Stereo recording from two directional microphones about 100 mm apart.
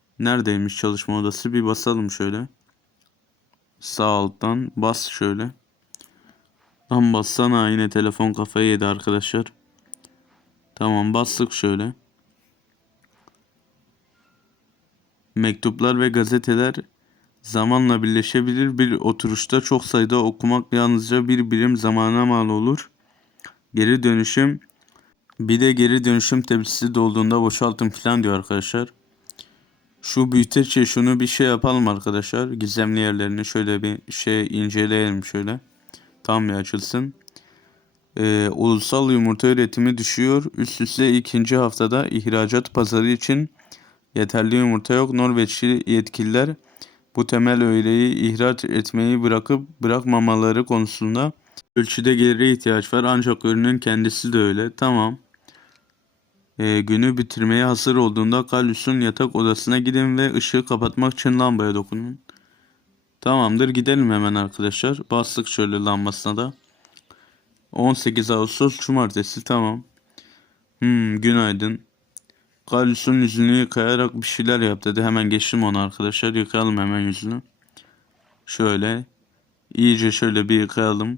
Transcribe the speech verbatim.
Neredeymiş çalışma odası? Bir basalım şöyle. Sağ alttan bas şöyle. Tam bassana, yine telefon kafayı yedi arkadaşlar. Tamam, bastık şöyle. Mektuplar ve gazeteler zamanla birleşebilir. Bir oturuşta çok sayıda okumak yalnızca bir birim zamana mal olur. Geri dönüşüm. Bir de geri dönüşüm tepsisi dolduğunda boşaltın falan diyor arkadaşlar. Şu büyüteçe şunu bir şey yapalım arkadaşlar. Gizemli yerlerini şöyle bir şey inceleyelim şöyle. Tam bir açılsın. Ee, ulusal yumurta üretimi düşüyor. Üst üste ikinci haftada ihracat pazarı için yeterli yumurta yok. Norveçli yetkililer bu temel öğeyi ihraç etmeyi bırakıp bırakmamaları konusunda ölçüde gelire ihtiyaç var. Ancak ürünün kendisi de öyle. Tamam. Ee, günü bitirmeye hazır olduğunda Kalyus'un yatak odasına gidin ve ışığı kapatmak için lambaya dokunun. Tamamdır, gidelim hemen arkadaşlar. Bastık şöyle lambasına da. on sekiz Ağustos Cumartesi, tamam. Hmm, günaydın. Kalyus'un yüzünü yıkayarak bir şeyler yap dedi. Hemen geçtim onu arkadaşlar. Yıkayalım hemen yüzünü. Şöyle. İyice şöyle bir yıkayalım.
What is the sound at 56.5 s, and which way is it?
Speech, 40° left (ahead or behind).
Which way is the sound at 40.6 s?
45° left (ahead or behind).